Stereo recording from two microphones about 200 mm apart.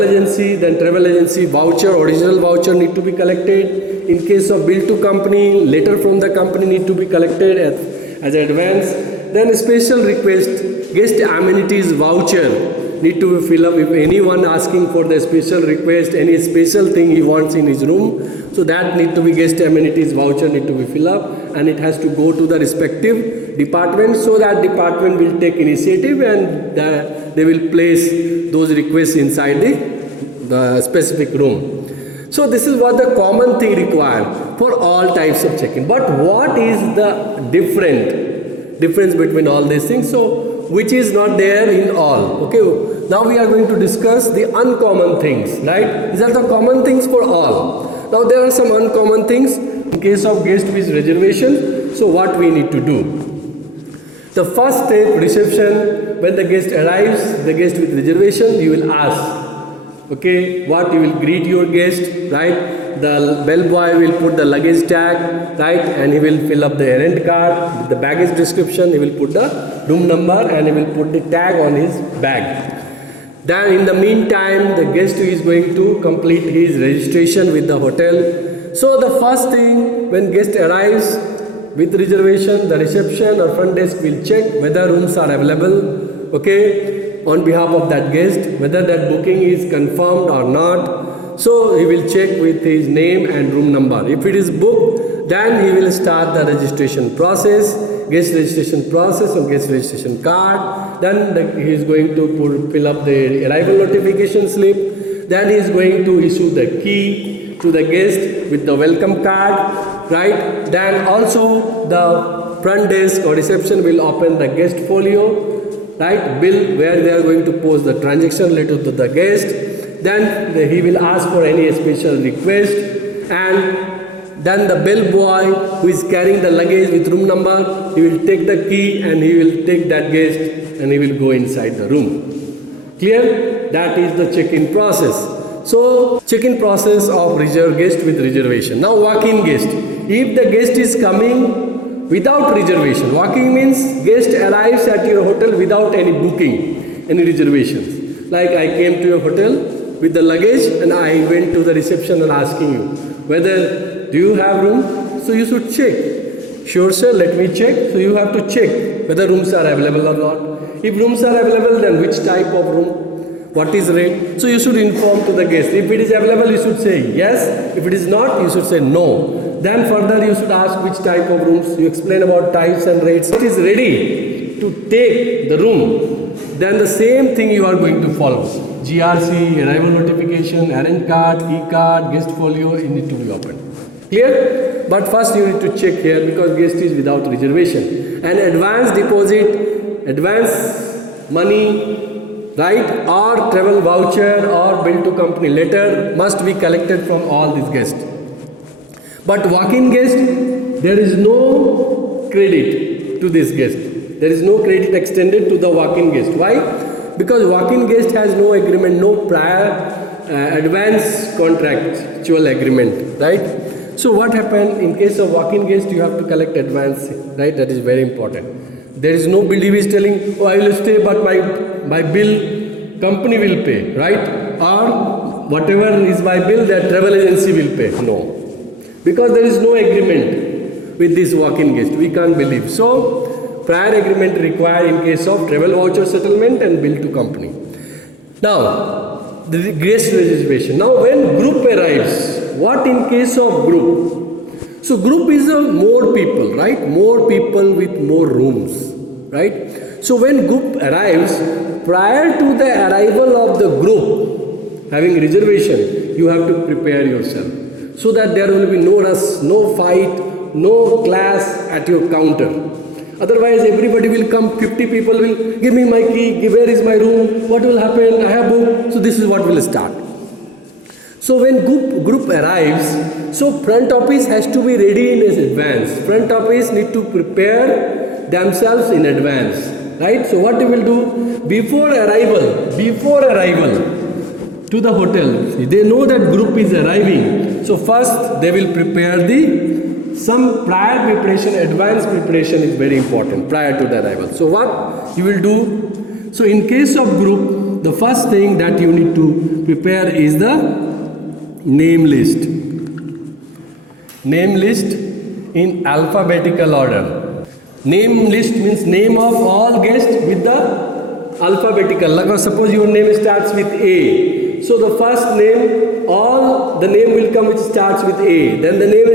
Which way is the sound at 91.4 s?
65° right (ahead or behind).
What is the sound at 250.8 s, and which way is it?
A man's voice, 55° right (ahead or behind).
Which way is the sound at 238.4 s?
60° right (ahead or behind).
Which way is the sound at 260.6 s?
45° right (ahead or behind).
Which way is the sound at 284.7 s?
45° right (ahead or behind).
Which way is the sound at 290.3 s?
45° right (ahead or behind).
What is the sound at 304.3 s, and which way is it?
A man's voice, 60° right (ahead or behind).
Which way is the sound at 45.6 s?
50° right (ahead or behind).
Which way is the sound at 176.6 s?
60° right (ahead or behind).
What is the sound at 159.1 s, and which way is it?
A man's voice, 60° right (ahead or behind).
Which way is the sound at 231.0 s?
65° right (ahead or behind).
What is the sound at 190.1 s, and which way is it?
A man's voice, 55° right (ahead or behind).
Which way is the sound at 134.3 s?
60° right (ahead or behind).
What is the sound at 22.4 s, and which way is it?
A man's voice, 60° right (ahead or behind).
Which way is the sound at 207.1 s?
65° right (ahead or behind).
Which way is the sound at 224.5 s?
60° right (ahead or behind).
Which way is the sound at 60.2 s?
45° right (ahead or behind).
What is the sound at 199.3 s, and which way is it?
A man's voice, 55° right (ahead or behind).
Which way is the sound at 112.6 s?
65° right (ahead or behind).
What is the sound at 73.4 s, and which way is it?
A man's voice, 65° right (ahead or behind).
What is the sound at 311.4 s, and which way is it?
A man's voice, 45° right (ahead or behind).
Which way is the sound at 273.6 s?
60° right (ahead or behind).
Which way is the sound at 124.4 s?
65° right (ahead or behind).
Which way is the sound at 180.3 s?
50° right (ahead or behind).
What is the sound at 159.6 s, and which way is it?
A man's voice, 50° right (ahead or behind).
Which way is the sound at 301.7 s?
55° right (ahead or behind).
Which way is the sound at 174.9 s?
45° right (ahead or behind).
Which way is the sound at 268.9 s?
60° right (ahead or behind).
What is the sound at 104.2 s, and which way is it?
A man's voice, 60° right (ahead or behind).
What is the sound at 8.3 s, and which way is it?
A man's voice, 40° right (ahead or behind).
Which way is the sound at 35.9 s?
55° right (ahead or behind).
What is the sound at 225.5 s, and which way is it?
A man's voice, 45° right (ahead or behind).